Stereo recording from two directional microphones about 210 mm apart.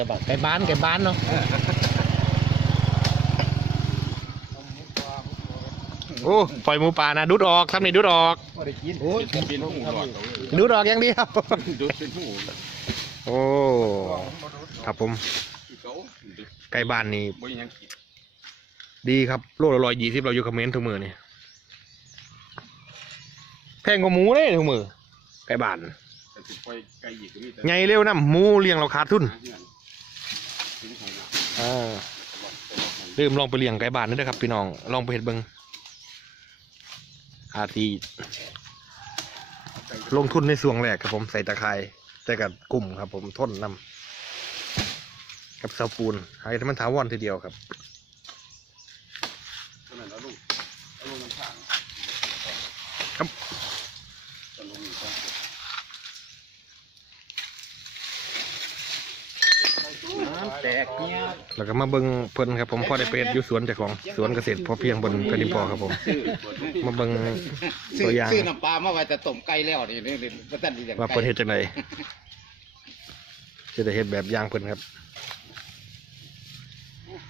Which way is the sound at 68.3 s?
40° left (ahead or behind).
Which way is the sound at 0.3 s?
20° right (ahead or behind).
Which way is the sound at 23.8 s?
Centre (ahead or behind).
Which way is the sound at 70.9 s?
5° right (ahead or behind).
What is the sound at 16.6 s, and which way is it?
Speech, centre (ahead or behind).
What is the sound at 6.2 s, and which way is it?
Speech, centre (ahead or behind).